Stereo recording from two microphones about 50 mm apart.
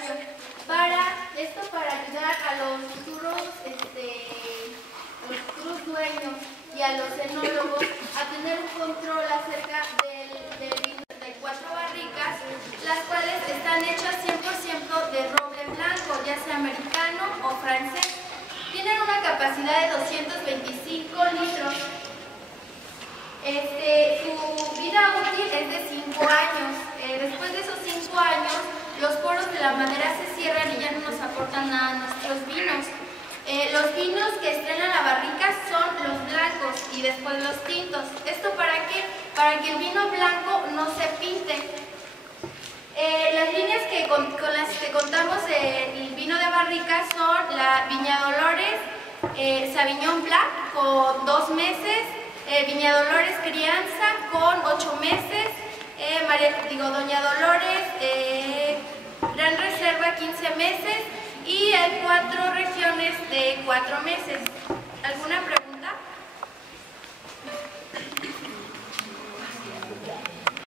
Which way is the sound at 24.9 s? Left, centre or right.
Left.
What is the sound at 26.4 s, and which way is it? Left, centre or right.
Child singing, left.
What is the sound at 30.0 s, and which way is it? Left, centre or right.
A woman's voice, centre.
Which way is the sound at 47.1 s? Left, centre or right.
Centre.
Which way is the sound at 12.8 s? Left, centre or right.
Centre.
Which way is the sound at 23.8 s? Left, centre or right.
Left.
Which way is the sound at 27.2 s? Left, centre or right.
Centre.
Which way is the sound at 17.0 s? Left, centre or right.
Centre.